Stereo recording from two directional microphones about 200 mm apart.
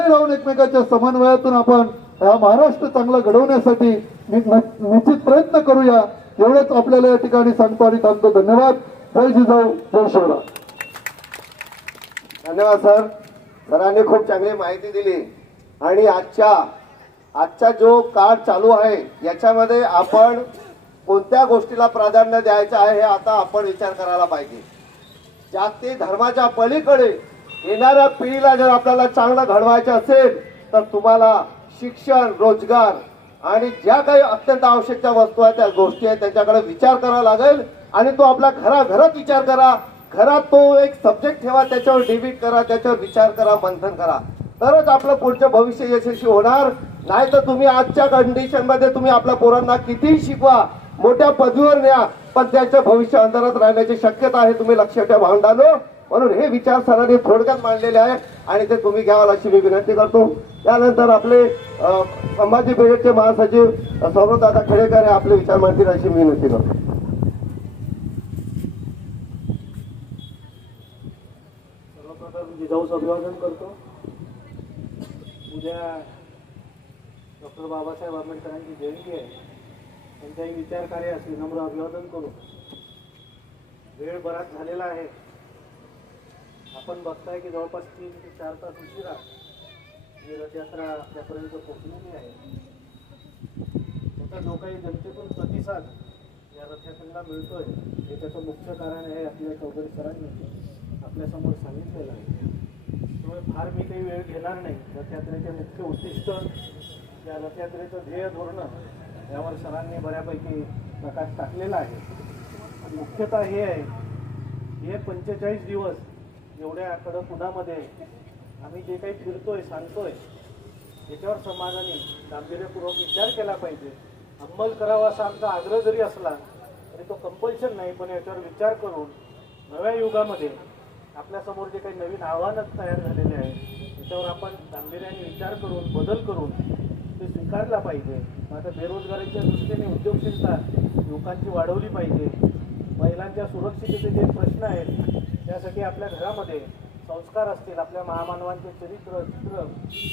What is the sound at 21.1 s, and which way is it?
A man's voice, 20° left (ahead or behind).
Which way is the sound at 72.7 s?
10° left (ahead or behind).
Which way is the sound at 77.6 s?
15° left (ahead or behind).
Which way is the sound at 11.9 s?
45° right (ahead or behind).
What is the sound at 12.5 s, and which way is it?
A man's voice, 20° left (ahead or behind).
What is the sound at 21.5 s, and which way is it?
A man's voice, 20° left (ahead or behind).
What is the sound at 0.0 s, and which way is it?
A man's voice, 15° left (ahead or behind).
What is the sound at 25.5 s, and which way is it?
A man's voice, 20° left (ahead or behind).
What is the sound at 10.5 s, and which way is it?
Typing, 45° right (ahead or behind).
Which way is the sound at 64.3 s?
15° left (ahead or behind).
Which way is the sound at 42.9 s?
15° left (ahead or behind).